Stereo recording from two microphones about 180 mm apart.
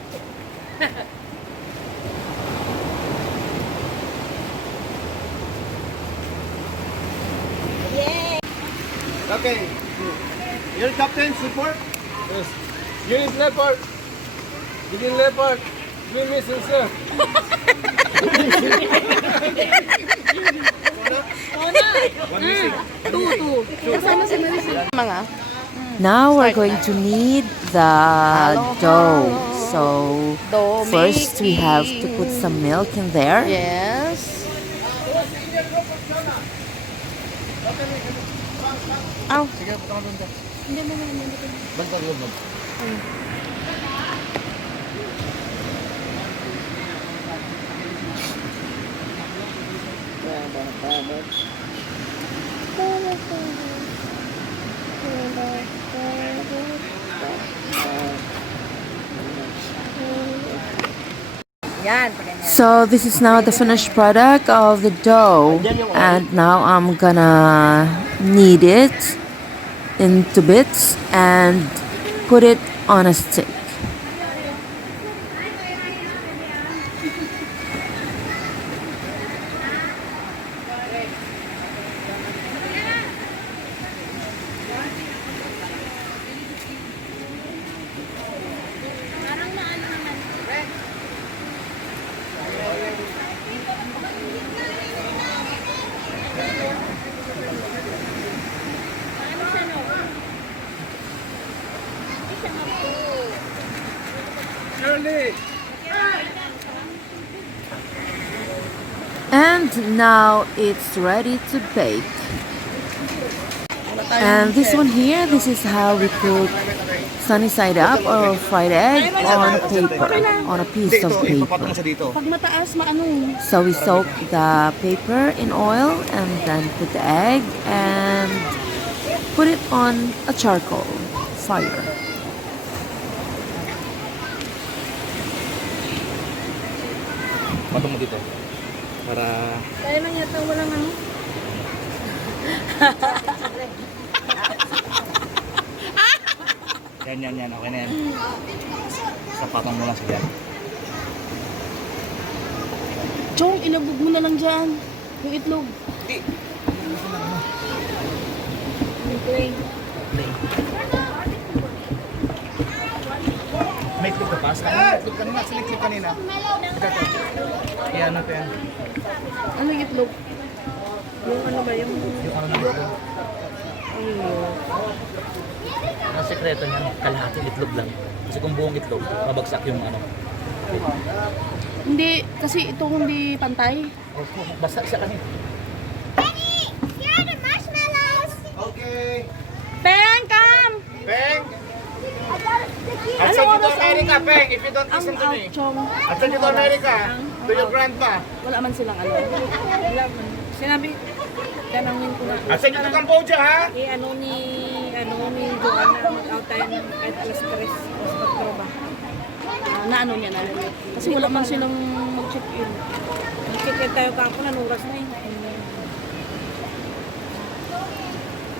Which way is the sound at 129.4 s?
Centre (ahead or behind).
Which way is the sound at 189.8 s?
60° right (ahead or behind).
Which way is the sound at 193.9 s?
90° right.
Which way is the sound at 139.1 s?
40° right (ahead or behind).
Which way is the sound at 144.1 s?
40° right (ahead or behind).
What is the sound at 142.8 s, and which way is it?
Speech, 20° right (ahead or behind).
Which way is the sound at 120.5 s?
Centre (ahead or behind).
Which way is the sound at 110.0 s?
Centre (ahead or behind).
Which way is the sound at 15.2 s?
20° left (ahead or behind).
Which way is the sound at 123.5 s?
Centre (ahead or behind).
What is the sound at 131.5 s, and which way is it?
Speech, centre (ahead or behind).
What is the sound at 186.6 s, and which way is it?
Children playing, 90° right.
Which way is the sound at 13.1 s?
25° left (ahead or behind).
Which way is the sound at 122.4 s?
45° right (ahead or behind).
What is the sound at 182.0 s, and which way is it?
A woman's voice, 55° right (ahead or behind).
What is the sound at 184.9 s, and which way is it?
Speech, 85° right.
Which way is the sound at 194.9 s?
50° right (ahead or behind).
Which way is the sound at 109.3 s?
Centre (ahead or behind).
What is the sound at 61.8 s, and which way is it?
A woman's voice, centre (ahead or behind).